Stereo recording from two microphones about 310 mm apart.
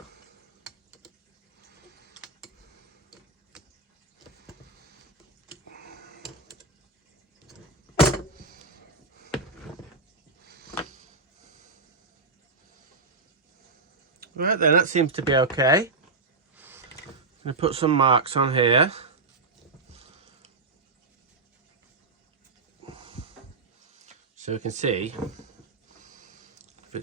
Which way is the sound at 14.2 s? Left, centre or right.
Right.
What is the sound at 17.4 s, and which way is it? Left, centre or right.
Speech, centre.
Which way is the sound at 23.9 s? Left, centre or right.
Right.